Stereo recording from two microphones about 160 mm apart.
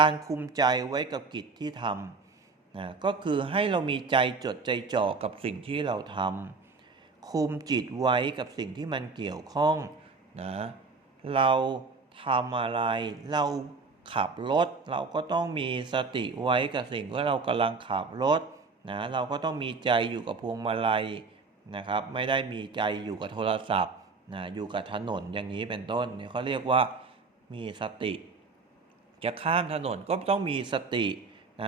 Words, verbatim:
การคุมใจไว้กับกิจที่ทำนะก็คือให้เรามีใจจดใจจ่อกับสิ่งที่เราทำคุมจิตไว้กับสิ่งที่มันเกี่ยวข้องนะเราทำอะไรเราขับรถเราก็ต้องมีสติไว้กับสิ่งที่เรากำลังขับรถนะเราก็ต้องมีใจอยู่กับพวงมาลัยนะครับไม่ได้มีใจอยู่กับโทรศัพท์นะอยู่กับถนนอย่างนี้เป็นต้นเนี่ยเขาเรียกว่ามีสติจะข้ามถนนก็ต้องมีสตินะ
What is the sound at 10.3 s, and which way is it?
A man's voice, 40° right (ahead or behind).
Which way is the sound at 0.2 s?
20° right (ahead or behind).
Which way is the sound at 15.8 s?
30° right (ahead or behind).